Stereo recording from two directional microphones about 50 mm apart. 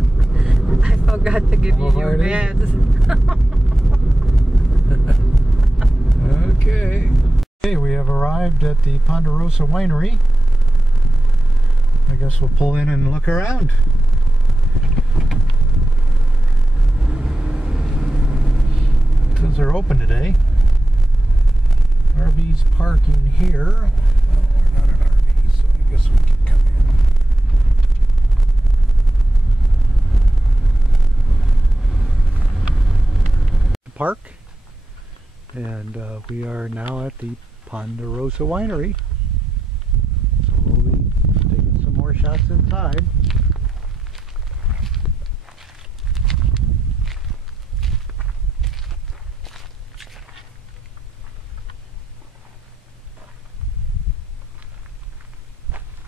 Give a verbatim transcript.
I forgot to give you your meds. Okay. Okay, we have arrived at the Ponderosa Winery. I guess we'll pull in and look around. Since they're open today. R V's parking here. Well, we're not an R V, so I guess we can come in. Park. And uh, we are now at the Ponderosa Winery. So we'll be taking some more shots inside.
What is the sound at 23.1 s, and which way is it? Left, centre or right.
Speech, centre.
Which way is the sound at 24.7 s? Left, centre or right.
Centre.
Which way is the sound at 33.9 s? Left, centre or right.
Right.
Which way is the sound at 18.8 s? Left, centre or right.
Centre.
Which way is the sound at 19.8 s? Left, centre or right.
Centre.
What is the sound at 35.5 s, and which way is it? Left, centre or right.
Speech, right.